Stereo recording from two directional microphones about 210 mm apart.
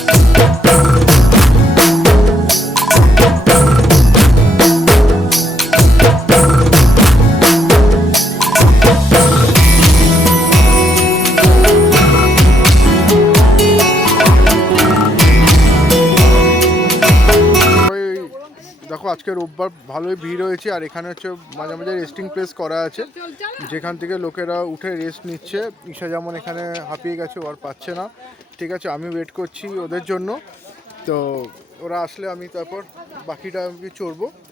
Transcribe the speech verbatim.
দেখো আজকে রোববার ভালোই ভিড় হয়েছে, আর এখানে হচ্ছে মাঝে মাঝে রেস্টিং প্লেস করা আছে যেখান থেকে লোকেরা উঠে রেস্ট নিচ্ছে। ঈশা যেমন এখানে হাঁপিয়ে গেছে, আর পাচ্ছে না, ঠিক আছে। আমি ওয়েট করছি ওদের জন্য, তো ওরা আসলে আমি তারপর বাকিটা আমি চড়বো।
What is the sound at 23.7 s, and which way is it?
Speech, 10° left (ahead or behind).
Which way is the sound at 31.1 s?
45° left (ahead or behind).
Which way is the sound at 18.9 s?
5° left (ahead or behind).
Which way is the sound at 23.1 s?
35° left (ahead or behind).